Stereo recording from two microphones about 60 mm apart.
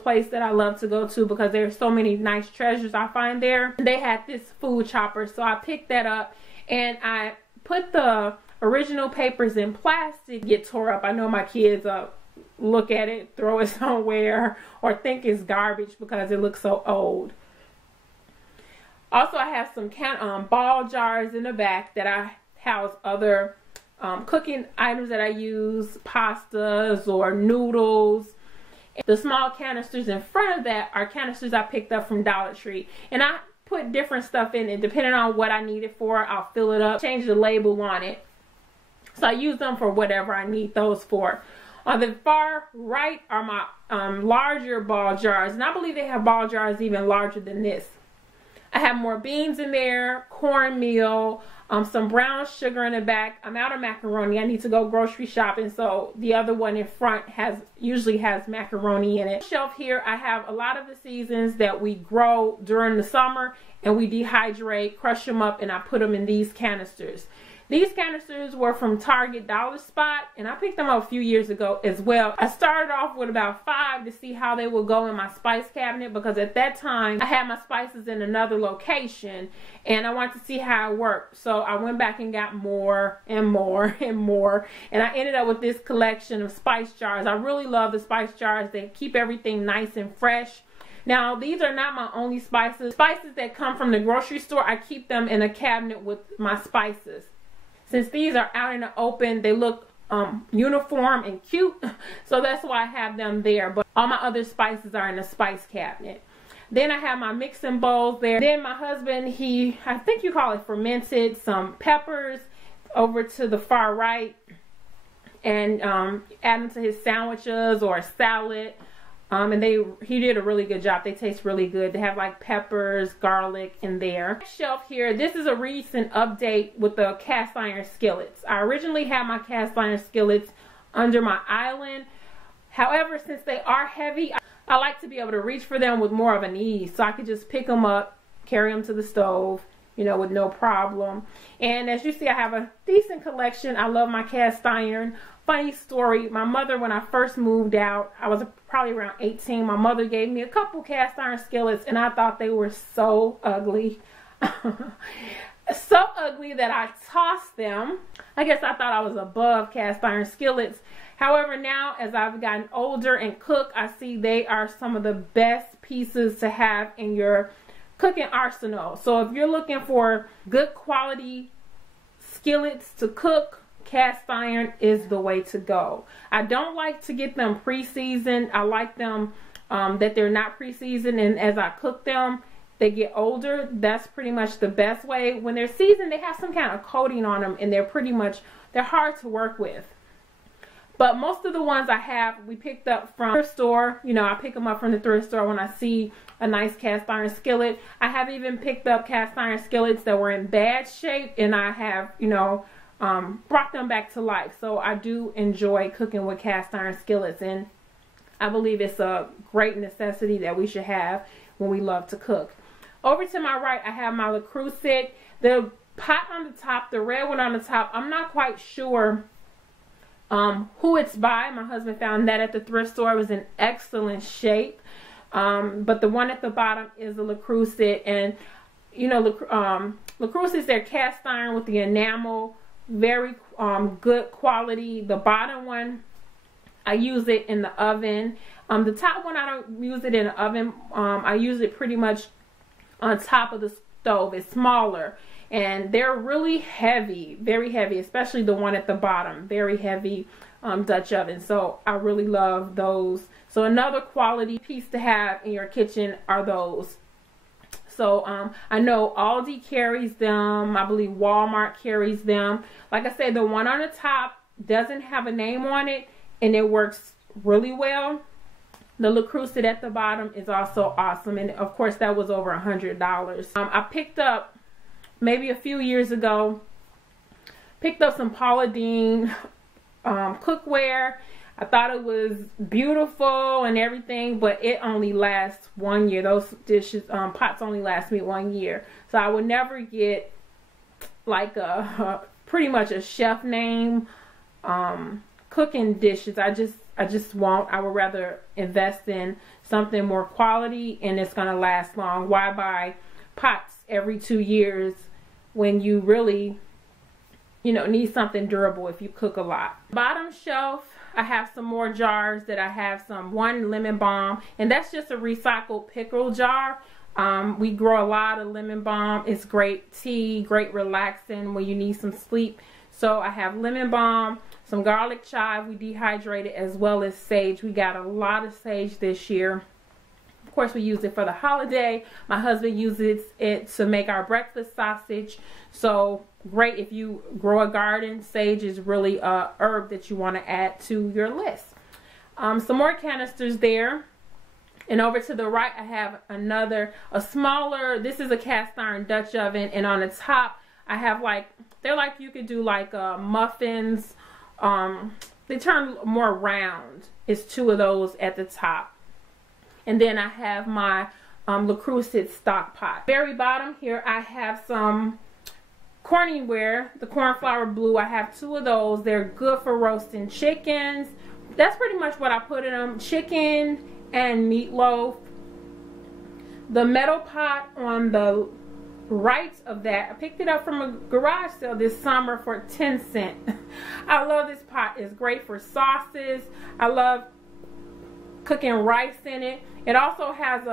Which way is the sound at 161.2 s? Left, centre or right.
Centre.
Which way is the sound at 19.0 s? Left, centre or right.
Centre.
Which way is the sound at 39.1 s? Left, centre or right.
Centre.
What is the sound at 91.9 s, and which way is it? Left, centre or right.
A woman's voice, centre.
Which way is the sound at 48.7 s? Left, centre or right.
Centre.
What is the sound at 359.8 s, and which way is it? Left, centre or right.
Speech, centre.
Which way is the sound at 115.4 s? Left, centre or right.
Centre.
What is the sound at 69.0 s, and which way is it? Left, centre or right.
Speech, centre.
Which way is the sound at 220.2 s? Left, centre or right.
Centre.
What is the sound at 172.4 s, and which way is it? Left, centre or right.
Speech, centre.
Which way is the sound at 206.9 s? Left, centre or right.
Centre.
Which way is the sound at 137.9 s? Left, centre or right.
Centre.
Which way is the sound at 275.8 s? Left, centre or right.
Centre.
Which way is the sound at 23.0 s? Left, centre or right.
Centre.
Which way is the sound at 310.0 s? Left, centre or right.
Centre.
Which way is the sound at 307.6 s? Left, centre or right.
Centre.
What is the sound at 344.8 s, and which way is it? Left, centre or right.
Speech, centre.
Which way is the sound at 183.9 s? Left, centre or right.
Centre.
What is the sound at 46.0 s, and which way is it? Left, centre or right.
A woman's voice, centre.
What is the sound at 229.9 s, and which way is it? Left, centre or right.
A woman's voice, centre.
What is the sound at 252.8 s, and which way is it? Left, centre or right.
Speech, centre.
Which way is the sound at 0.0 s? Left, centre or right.
Centre.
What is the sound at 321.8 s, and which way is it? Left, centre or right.
Speech, centre.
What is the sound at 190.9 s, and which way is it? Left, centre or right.
A woman's voice, centre.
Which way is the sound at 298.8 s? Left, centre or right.
Left.